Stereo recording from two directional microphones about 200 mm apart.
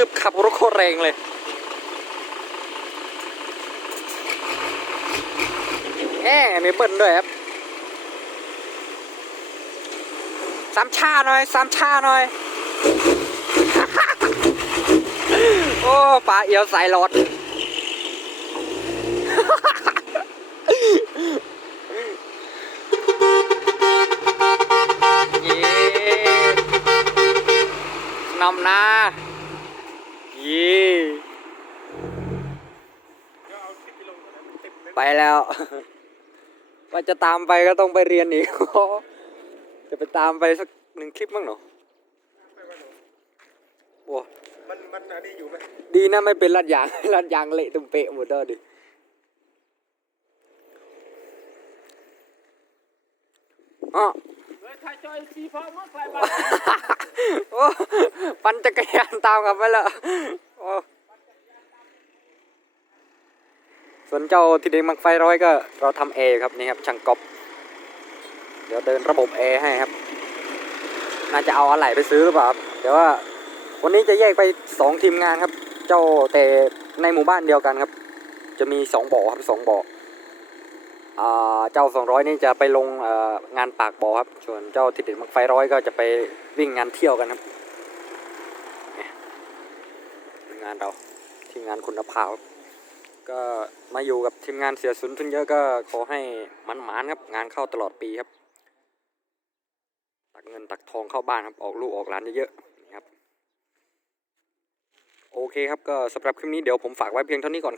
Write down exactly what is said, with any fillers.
ขับรถโคตรแรงเลยแหมมีเบิ้ลด้วยครับสามชาหน่อยสามชาหน่อยโอ้ปลาเอียวสายรถเย้นำนาเย้ไปแล้วว่าจะตามไปก็ต้องไปเรียนอีกจะไปตามไปสักหนึ่งคลิปมั้งเนาะโอ้มันมันอันนี้อยู่ไหมดีนะไม่เป็นลาดยางลาดยางเละตุ้มเปะหมดเลยดิอ๋อโอ้ปั่นจักรยานตามกันไปแล้วโอ้ส่วนเจ้าที่เด็กมักไฟร้อยก็เราทำเอครับนี่ครับช่างกบเดี๋ยวเดินระบบเอให้ครับน่าจะเอาอะไรไปซื้อหรือเปล่าเดี๋ยวว่าวันนี้จะแยกไปสองทีมงานครับเจ้าแต่ในหมู่บ้านเดียวกันครับจะมีสองบ่อครับสองบ่อเจ้าสองร้อยนี่จะไปลงงานปากบ่อครับส่วนเจ้าที่เด็กมักไฟร้อยก็จะไปวิ่งงานเที่ยวกันครับทีมงานเราทีมงานคุณภาพก็มาอยู่กับทีมงานเสียสุนทุนเยอะก็ขอให้มันหมานครับงานเข้าตลอดปีครับตักเงินตักทองเข้าบ้านครับออกลูกออกหลานเยอะๆนี่ครับโอเคครับก็สำหรับคลิปนี้เดี๋ยวผมฝากไว้เพียงเท่านี้ก่อน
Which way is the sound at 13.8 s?
10° right (ahead or behind).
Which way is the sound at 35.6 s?
25° left (ahead or behind).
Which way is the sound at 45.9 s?
20° right (ahead or behind).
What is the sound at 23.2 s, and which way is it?
Vehicle, 25° left (ahead or behind).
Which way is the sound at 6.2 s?
15° right (ahead or behind).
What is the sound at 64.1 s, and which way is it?
Speech, 10° right (ahead or behind).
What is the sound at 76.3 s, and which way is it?
Speech, 20° right (ahead or behind).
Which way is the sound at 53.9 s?
Centre (ahead or behind).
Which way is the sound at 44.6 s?
65° right (ahead or behind).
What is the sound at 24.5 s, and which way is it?
Vehicle horn, 5° left (ahead or behind).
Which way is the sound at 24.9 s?
5° right (ahead or behind).